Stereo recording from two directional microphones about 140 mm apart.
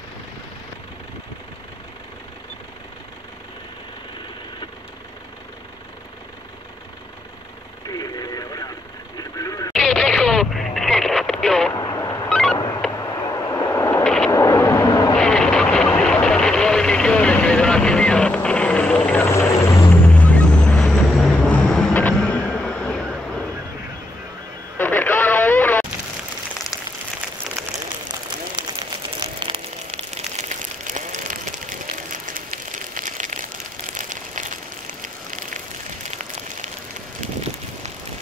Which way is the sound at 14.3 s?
20° left (ahead or behind).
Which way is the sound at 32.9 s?
65° right (ahead or behind).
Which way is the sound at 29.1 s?
35° right (ahead or behind).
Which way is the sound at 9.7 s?
5° left (ahead or behind).